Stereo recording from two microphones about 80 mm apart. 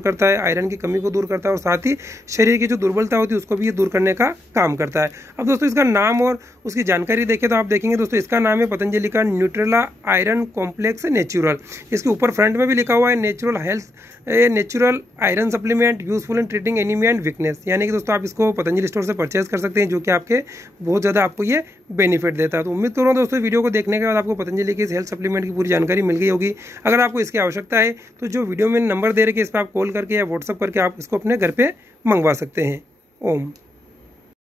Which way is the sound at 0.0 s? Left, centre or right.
Right.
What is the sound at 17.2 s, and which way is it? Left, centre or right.
Speech, right.